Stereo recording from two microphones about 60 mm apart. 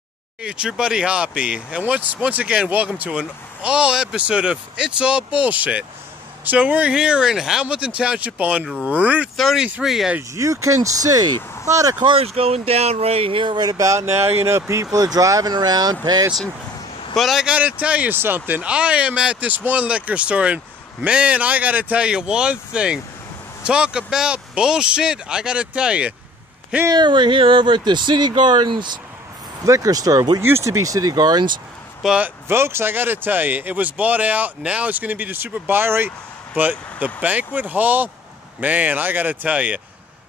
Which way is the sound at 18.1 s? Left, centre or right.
Right.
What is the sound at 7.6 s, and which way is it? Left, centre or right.
Speech, centre.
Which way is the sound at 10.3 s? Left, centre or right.
Right.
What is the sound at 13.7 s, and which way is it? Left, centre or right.
Speech, right.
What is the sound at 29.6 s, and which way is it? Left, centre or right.
Speech, right.